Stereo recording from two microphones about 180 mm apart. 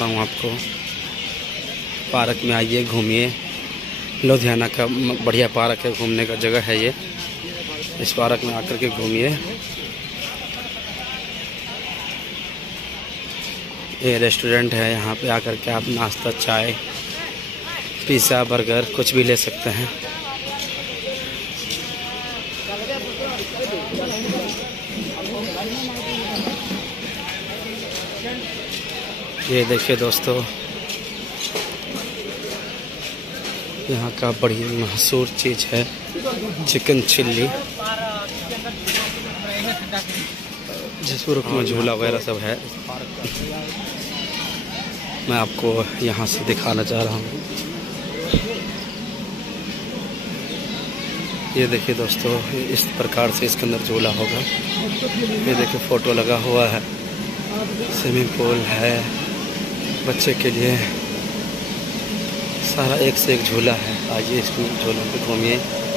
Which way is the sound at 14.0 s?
15° right (ahead or behind).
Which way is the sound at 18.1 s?
15° right (ahead or behind).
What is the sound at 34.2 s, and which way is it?
Speech, 15° right (ahead or behind).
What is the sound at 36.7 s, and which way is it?
Speech, 10° right (ahead or behind).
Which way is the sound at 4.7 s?
10° left (ahead or behind).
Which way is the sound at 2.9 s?
5° right (ahead or behind).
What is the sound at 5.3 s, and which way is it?
Speech, 5° right (ahead or behind).